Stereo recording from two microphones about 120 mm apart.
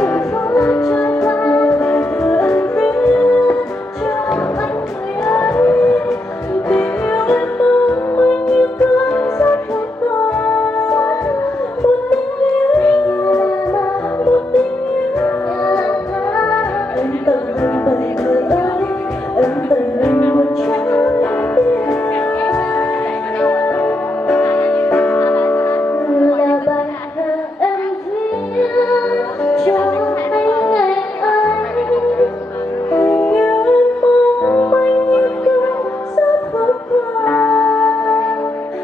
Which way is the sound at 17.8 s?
20° left (ahead or behind).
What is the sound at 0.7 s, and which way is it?
Music, 20° left (ahead or behind).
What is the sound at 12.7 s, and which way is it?
Music, 10° left (ahead or behind).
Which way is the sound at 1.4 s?
5° left (ahead or behind).